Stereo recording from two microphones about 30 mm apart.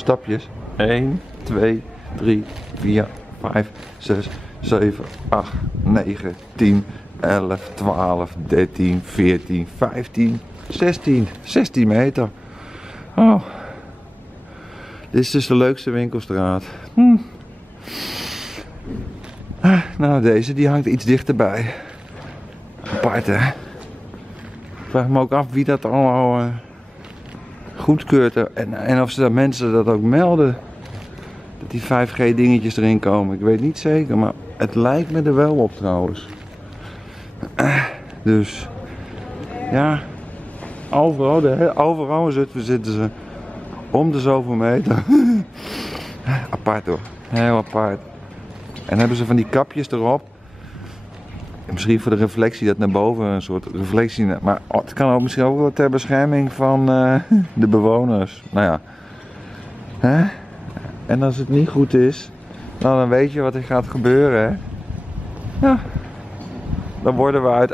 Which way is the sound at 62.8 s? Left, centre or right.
Centre.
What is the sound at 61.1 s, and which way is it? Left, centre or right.
Speech, left.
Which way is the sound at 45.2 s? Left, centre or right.
Centre.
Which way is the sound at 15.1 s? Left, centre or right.
Centre.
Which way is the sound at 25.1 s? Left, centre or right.
Centre.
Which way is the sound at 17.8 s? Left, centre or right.
Centre.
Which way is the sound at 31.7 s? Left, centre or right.
Centre.